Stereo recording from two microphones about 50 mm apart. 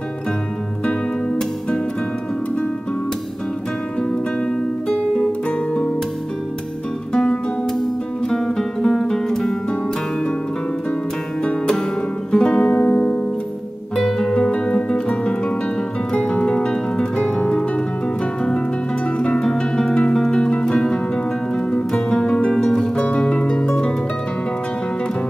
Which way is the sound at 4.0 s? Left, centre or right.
Centre.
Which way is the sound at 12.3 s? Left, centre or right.
Centre.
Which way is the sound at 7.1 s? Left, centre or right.
Centre.